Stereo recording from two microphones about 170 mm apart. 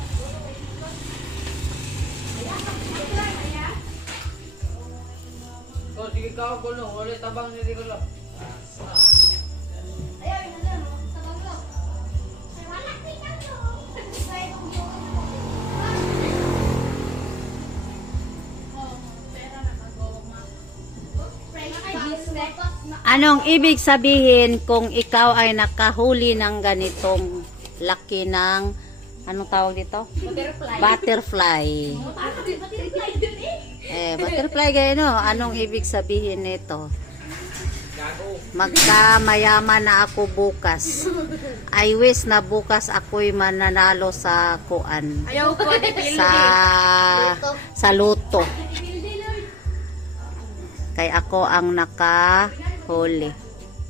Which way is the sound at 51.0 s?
15° left (ahead or behind).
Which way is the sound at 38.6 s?
20° left (ahead or behind).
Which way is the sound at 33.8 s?
20° left (ahead or behind).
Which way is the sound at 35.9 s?
15° left (ahead or behind).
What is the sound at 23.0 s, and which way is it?
A woman's voice, 5° left (ahead or behind).